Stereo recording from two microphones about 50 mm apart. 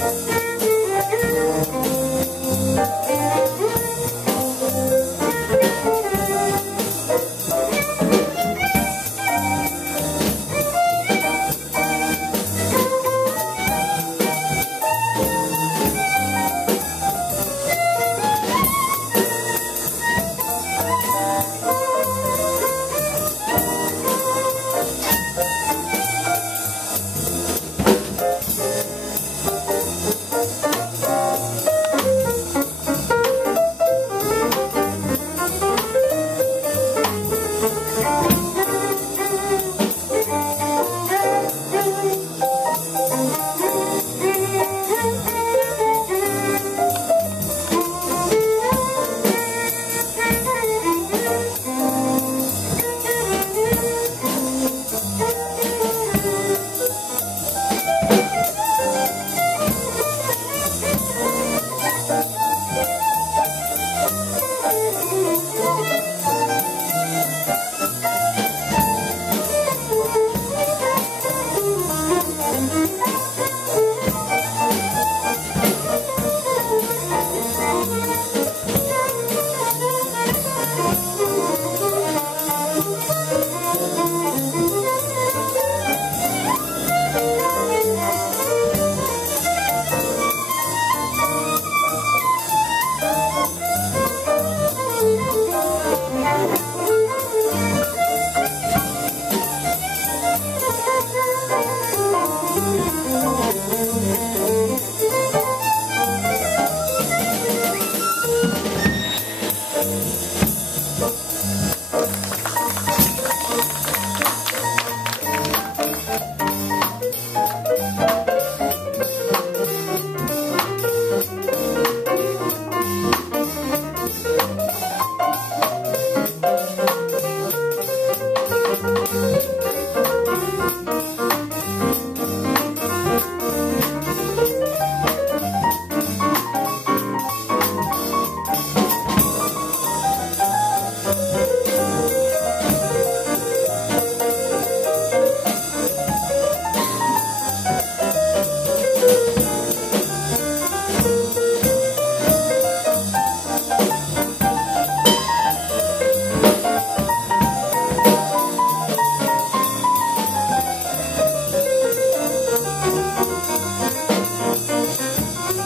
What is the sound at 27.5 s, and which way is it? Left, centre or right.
Music, centre.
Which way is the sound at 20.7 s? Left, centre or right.
Centre.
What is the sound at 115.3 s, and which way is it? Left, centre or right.
Music, centre.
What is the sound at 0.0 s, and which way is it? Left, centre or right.
Music, centre.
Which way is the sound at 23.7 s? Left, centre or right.
Centre.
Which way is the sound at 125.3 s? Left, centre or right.
Left.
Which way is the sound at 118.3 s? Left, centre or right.
Left.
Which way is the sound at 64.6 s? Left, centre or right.
Centre.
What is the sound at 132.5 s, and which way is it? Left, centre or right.
Music, centre.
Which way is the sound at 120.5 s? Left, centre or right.
Left.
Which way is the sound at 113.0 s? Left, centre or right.
Centre.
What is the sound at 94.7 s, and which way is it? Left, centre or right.
Music, centre.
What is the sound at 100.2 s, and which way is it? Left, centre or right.
Music, centre.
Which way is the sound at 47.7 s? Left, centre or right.
Centre.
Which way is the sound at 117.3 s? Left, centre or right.
Centre.